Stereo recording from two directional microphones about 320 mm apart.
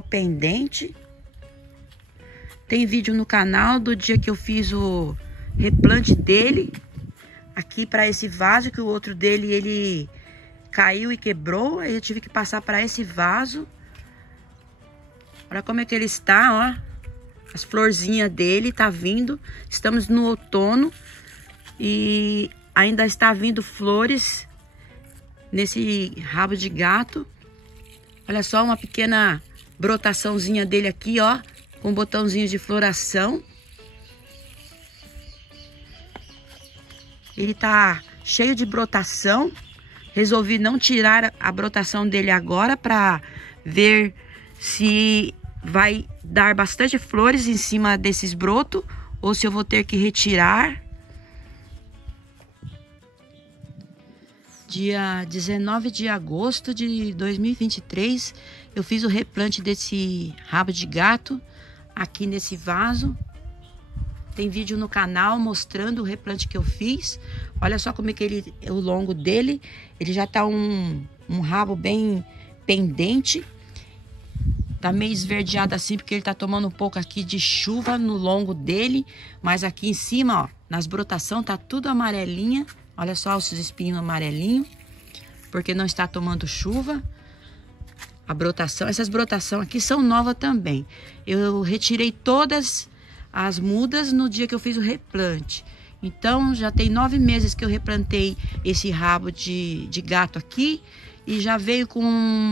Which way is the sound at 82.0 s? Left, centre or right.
Centre.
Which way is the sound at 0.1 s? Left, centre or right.
Centre.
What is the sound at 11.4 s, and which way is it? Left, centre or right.
Speech, left.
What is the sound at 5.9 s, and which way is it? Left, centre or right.
Speech, centre.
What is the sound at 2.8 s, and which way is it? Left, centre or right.
Speech, centre.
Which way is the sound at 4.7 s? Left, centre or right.
Centre.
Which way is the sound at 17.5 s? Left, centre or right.
Centre.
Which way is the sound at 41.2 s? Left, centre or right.
Centre.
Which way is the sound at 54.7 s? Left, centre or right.
Centre.